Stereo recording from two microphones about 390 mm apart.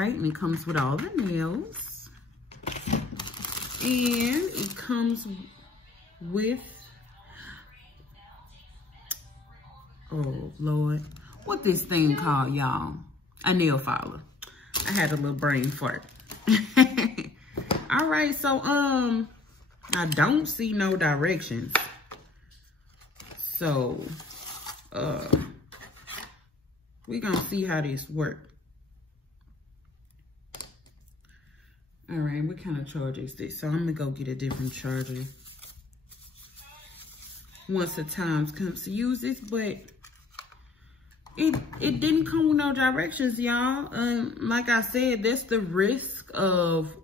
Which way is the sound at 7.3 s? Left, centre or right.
Centre.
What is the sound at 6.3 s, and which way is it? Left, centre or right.
Speech, centre.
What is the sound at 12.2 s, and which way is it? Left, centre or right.
Speech, right.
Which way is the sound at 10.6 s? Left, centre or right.
Centre.